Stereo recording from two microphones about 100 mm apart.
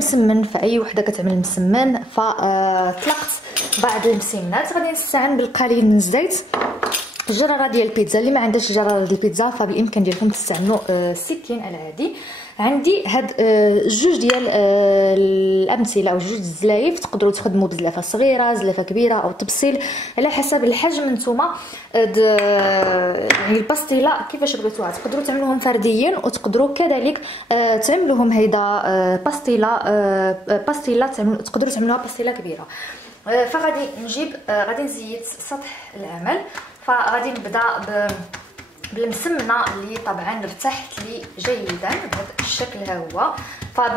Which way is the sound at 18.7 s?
40° left (ahead or behind).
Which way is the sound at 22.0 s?
65° left (ahead or behind).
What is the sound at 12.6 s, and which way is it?
Speech, 50° left (ahead or behind).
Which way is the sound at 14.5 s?
90° left.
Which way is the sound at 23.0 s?
55° left (ahead or behind).